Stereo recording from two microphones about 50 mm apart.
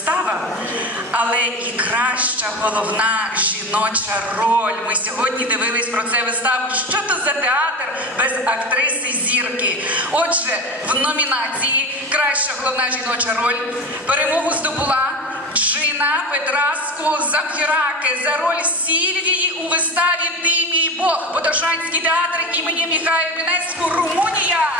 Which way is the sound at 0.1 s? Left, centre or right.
Right.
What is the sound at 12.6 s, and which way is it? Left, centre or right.
A woman's voice, right.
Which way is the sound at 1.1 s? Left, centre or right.
Right.